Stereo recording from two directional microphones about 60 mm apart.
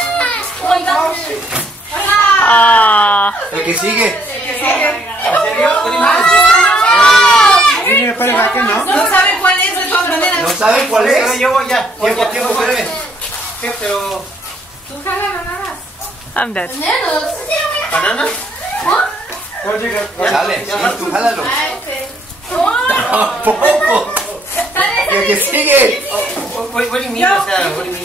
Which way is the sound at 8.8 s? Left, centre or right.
Left.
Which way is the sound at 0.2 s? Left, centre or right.
Left.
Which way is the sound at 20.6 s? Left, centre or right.
Centre.